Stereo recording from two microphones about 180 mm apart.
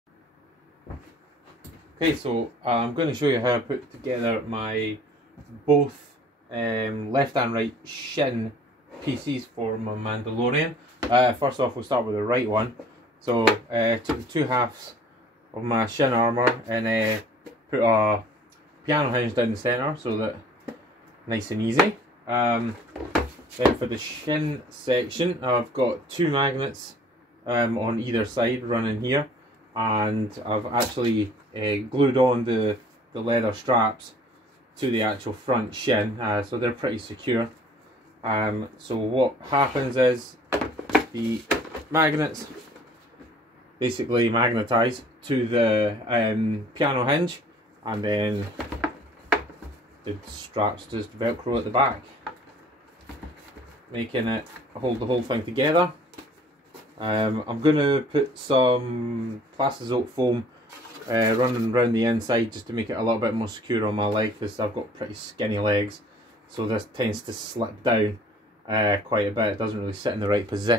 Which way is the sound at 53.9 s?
25° right (ahead or behind).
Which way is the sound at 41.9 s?
15° right (ahead or behind).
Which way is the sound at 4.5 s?
35° right (ahead or behind).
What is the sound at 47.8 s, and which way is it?
Speech, 25° right (ahead or behind).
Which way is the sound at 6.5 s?
25° right (ahead or behind).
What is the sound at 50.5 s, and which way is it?
Speech, 25° right (ahead or behind).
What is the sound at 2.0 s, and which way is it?
Speech, 30° right (ahead or behind).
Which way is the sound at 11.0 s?
25° right (ahead or behind).